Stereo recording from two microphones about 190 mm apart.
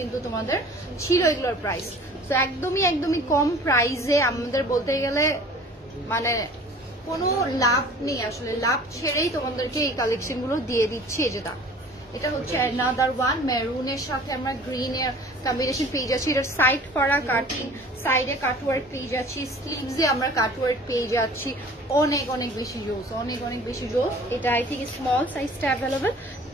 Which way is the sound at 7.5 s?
15° left (ahead or behind).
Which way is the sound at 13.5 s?
20° left (ahead or behind).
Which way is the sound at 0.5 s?
15° left (ahead or behind).